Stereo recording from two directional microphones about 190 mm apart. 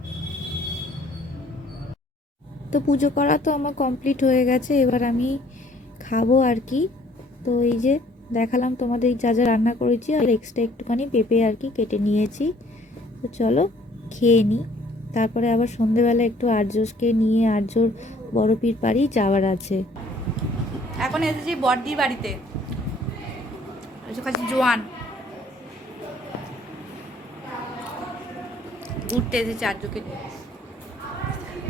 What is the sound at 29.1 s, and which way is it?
A woman's voice, 5° right (ahead or behind).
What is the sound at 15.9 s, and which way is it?
Speech, 40° left (ahead or behind).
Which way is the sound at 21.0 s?
Centre (ahead or behind).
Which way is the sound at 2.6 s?
40° left (ahead or behind).